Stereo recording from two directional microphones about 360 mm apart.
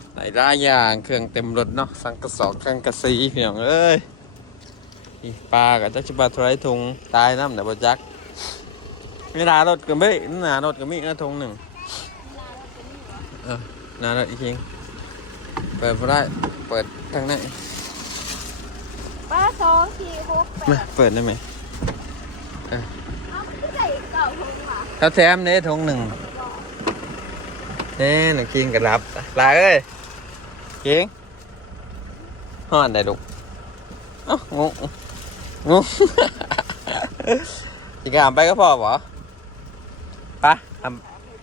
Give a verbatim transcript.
ไหนได้อย่างเครื่องเต็มรถเนาะสังกะสอกสังกะสีเพียงเอ้ยอีปลากับจักรบาทไรทงตายน้ำแต่บ่จักไม่นารถก็ไม่นารถก็มีนะทงหนึ่งเออนารถอีกทีเปิดไม่ได้เปิดทางไหนป้าสองสี่หกแปดเปิดได้ไหมเออถ้าแถมเนี่ยทงหนึ่งเนี่ยหนึ่งกินกับรับลาเอ้ยกินห่อนได้ดุอ้าวงงงงจีกามไปก็พอบ่ปะทำ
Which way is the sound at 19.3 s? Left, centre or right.
Right.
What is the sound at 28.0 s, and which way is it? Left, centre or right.
Speech, centre.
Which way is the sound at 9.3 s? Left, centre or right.
Centre.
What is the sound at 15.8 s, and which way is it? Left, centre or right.
Speech, centre.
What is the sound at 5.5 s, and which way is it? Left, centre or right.
Speech, centre.